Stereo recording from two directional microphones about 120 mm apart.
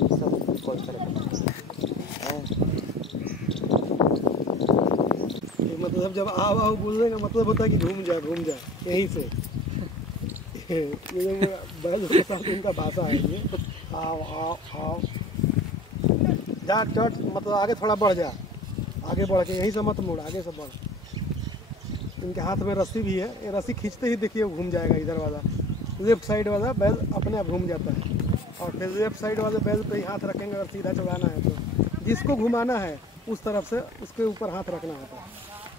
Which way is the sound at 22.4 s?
30° left (ahead or behind).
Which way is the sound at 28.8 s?
25° left (ahead or behind).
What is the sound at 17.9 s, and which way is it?
Speech, 35° left (ahead or behind).